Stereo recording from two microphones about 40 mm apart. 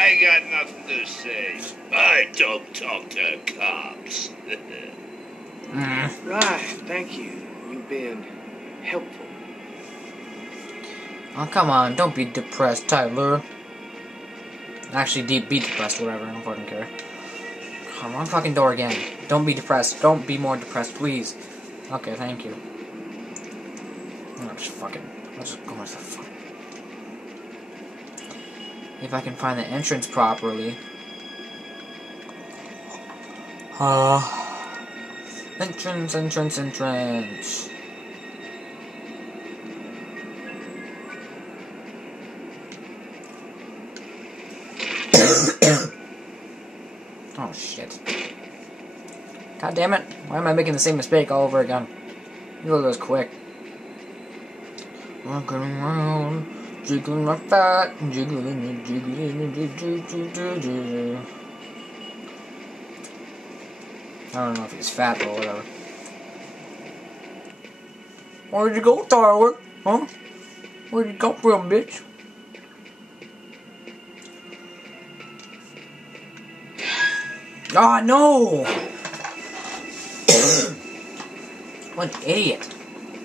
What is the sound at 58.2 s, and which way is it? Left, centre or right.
Speech, right.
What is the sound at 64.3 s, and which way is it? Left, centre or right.
Speech, right.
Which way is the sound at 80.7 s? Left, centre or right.
Centre.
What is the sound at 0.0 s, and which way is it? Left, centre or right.
Speech, centre.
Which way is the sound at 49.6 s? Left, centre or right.
Right.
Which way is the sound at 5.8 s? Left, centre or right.
Right.